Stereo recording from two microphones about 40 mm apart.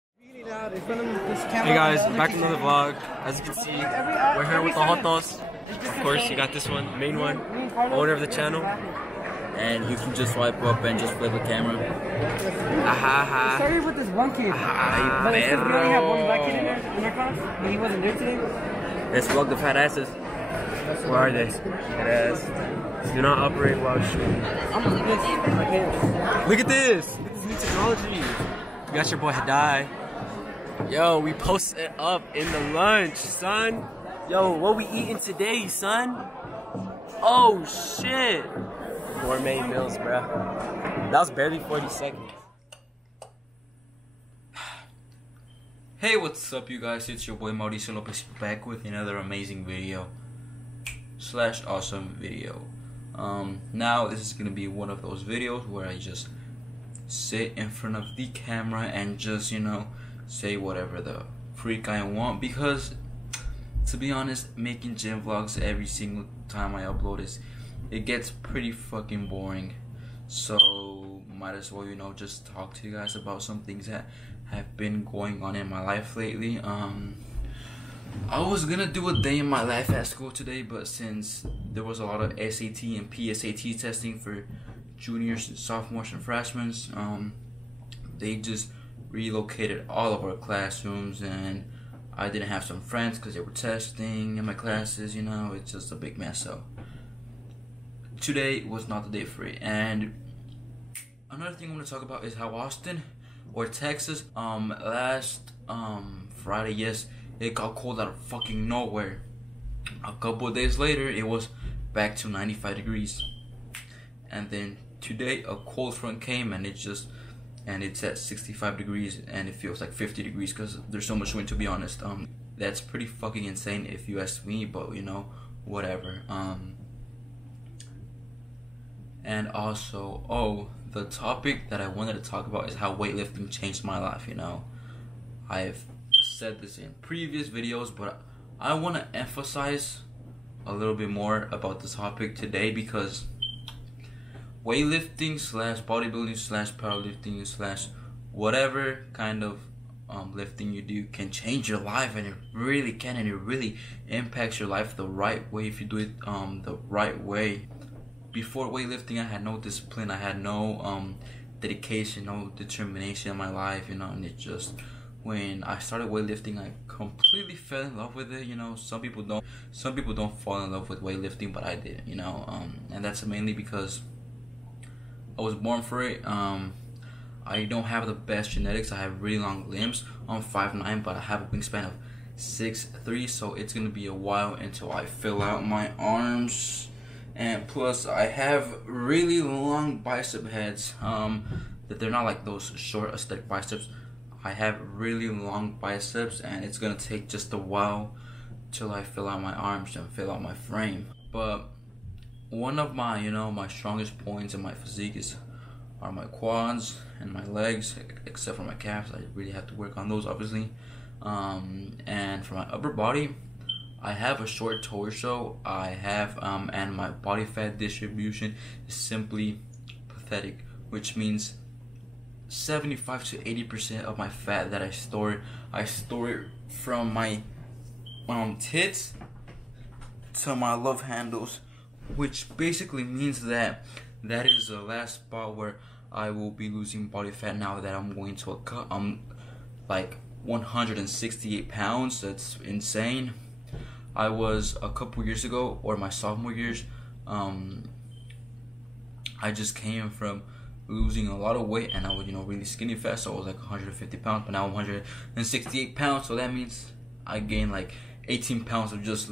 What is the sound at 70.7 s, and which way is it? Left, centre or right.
A man's voice, centre.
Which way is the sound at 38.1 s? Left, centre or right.
Left.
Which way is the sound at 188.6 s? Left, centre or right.
Centre.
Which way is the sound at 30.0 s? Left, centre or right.
Centre.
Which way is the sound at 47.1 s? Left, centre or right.
Centre.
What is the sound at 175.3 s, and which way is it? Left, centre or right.
Speech, centre.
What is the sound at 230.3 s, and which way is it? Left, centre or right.
Speech, left.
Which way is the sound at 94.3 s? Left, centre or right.
Centre.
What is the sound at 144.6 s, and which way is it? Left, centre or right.
A man's voice, centre.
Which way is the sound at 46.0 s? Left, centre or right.
Centre.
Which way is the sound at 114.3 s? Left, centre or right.
Centre.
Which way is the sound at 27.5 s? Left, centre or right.
Centre.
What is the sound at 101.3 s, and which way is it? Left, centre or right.
Speech, centre.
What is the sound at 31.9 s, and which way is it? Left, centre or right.
Speech, right.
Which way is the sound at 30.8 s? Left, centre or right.
Right.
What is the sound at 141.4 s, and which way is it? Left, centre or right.
A man's voice, centre.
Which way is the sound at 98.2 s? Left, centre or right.
Centre.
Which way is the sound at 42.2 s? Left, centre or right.
Centre.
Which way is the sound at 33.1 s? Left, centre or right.
Right.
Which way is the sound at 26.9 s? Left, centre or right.
Right.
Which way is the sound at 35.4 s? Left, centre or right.
Right.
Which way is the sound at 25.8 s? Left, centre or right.
Centre.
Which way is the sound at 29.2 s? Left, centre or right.
Right.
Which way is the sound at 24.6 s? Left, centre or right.
Centre.